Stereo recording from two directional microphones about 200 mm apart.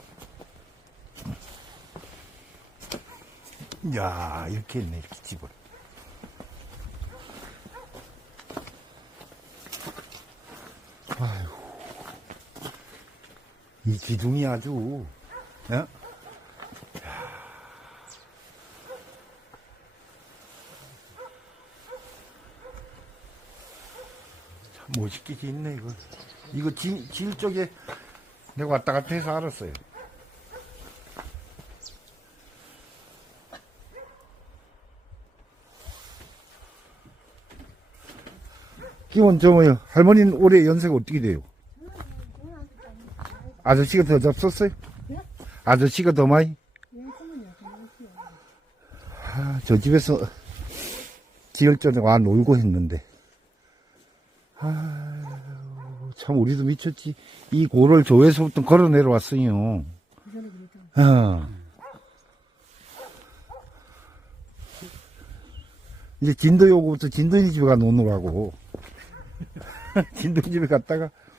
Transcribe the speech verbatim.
야, 이렇게 했네, 이렇게 집을. 아이고. 이 기둥이 아주, 예? 야. 참 멋있게 짓네, 이거. 이거 지, 지을 쪽에 내가 왔다 갔다 해서 알았어요. 기본 저 뭐요, 할머니는 올해 연세가 어떻게 돼요? 아저씨가 더 잡섰어요? 네? 아저씨가 더 많이? 아, 저 집에서 지을 전에 와 놀고 했는데. 아, 참 우리도 미쳤지. 이 고를 조에서부터 걸어 내려왔어요. 어. 이제 진도에 오고부터 진도인 집에 가 노느라고. 진도인 집에 갔다가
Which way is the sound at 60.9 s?
25° right (ahead or behind).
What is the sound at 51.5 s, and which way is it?
Speech, 15° right (ahead or behind).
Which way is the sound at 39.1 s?
20° right (ahead or behind).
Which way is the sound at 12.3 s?
40° right (ahead or behind).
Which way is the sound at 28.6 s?
5° right (ahead or behind).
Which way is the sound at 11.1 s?
20° right (ahead or behind).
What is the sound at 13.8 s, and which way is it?
Speech, 15° right (ahead or behind).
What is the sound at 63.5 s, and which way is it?
Bow-wow, 25° left (ahead or behind).